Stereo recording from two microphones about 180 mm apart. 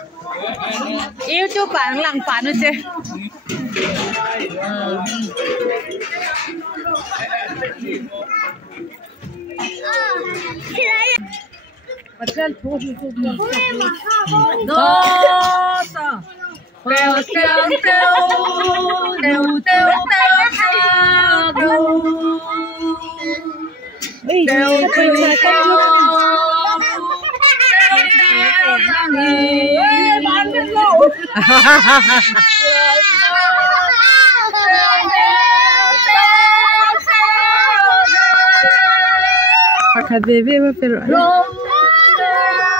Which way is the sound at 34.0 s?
20° right (ahead or behind).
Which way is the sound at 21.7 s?
15° right (ahead or behind).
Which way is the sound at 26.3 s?
5° left (ahead or behind).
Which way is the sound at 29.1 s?
5° right (ahead or behind).